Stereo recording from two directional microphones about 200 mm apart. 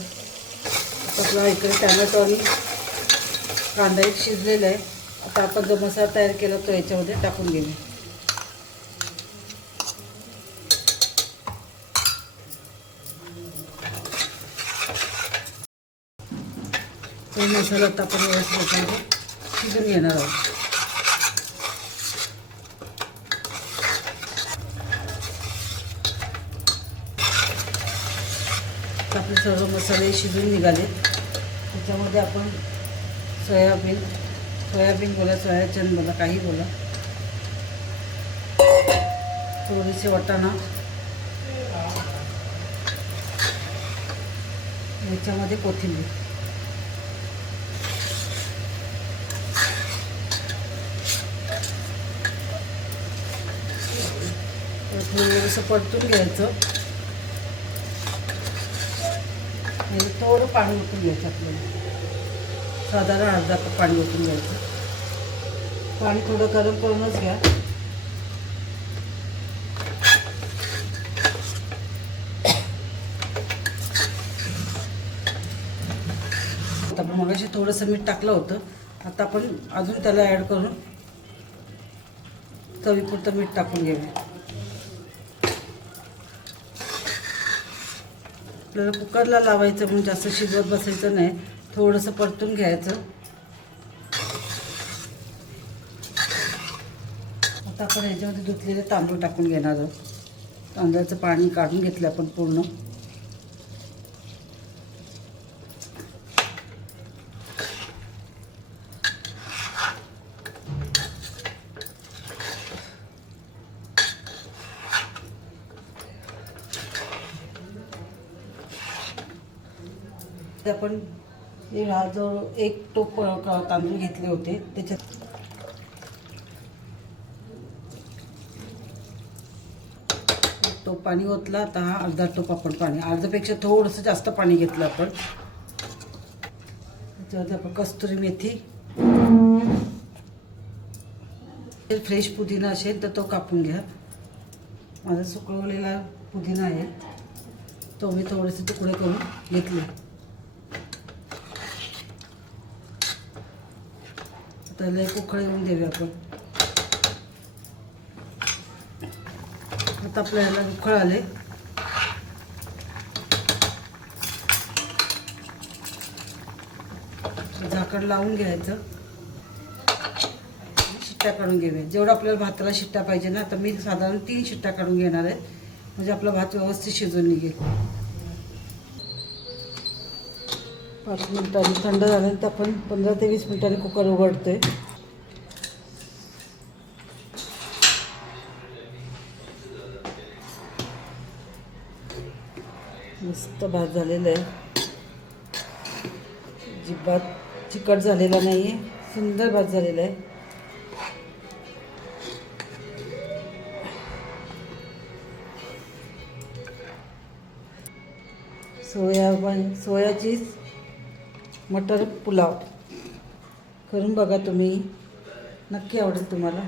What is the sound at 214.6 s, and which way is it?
Speech, 20° left (ahead or behind).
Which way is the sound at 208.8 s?
15° left (ahead or behind).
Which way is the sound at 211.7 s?
40° left (ahead or behind).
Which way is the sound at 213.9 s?
35° left (ahead or behind).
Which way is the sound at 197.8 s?
35° left (ahead or behind).